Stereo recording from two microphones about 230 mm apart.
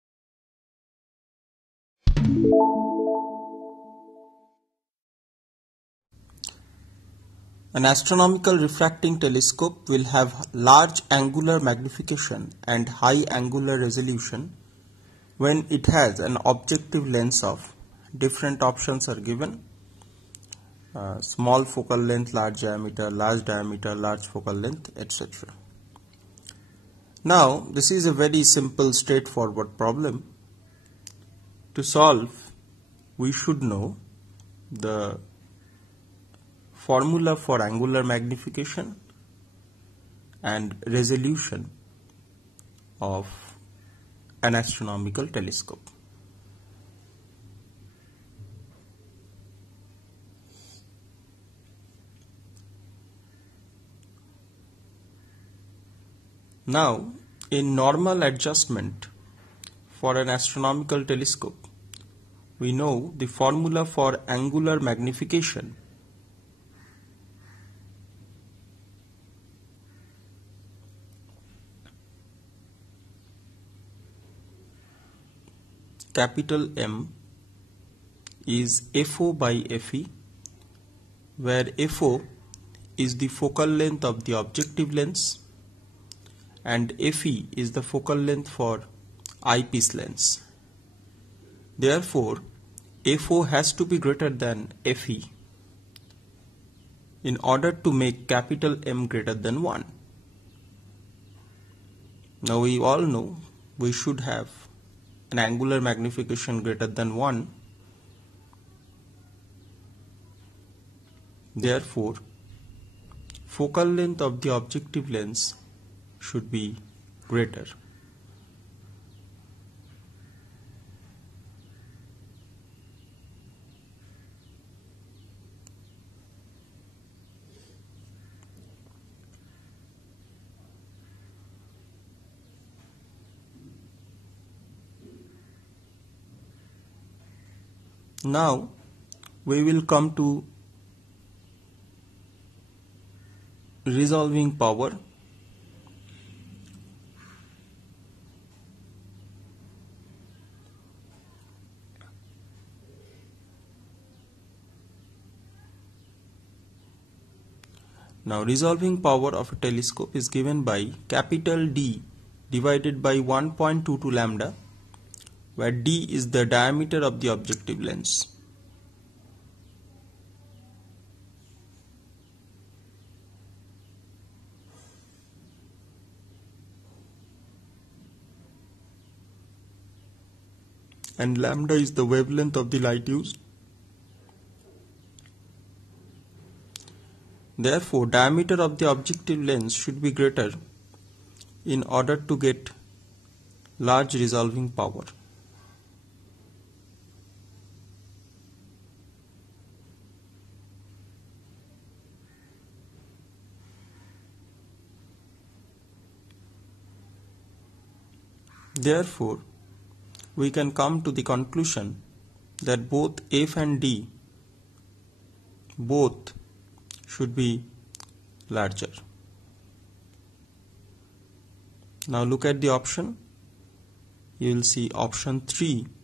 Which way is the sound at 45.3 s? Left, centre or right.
Centre.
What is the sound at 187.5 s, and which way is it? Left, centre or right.
A man's voice, centre.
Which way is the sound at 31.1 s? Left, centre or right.
Centre.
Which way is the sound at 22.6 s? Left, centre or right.
Centre.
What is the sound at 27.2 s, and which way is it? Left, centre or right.
Speech, centre.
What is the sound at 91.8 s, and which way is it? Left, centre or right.
A man's voice, centre.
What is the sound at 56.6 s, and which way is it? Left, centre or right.
Speech, centre.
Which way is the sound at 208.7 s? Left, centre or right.
Centre.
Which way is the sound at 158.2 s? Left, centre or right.
Centre.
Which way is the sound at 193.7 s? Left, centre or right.
Centre.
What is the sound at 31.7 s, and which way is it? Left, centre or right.
A man's voice, centre.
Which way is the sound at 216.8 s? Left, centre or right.
Centre.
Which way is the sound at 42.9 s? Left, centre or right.
Centre.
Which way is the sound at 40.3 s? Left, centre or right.
Centre.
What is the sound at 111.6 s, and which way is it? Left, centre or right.
A man's voice, centre.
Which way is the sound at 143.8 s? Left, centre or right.
Centre.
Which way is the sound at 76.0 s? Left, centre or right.
Centre.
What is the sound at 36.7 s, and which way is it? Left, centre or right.
Speech, centre.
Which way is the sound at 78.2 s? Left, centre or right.
Centre.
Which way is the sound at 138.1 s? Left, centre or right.
Centre.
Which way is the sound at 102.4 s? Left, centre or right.
Centre.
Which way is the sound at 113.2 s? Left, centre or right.
Centre.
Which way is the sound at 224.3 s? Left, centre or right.
Centre.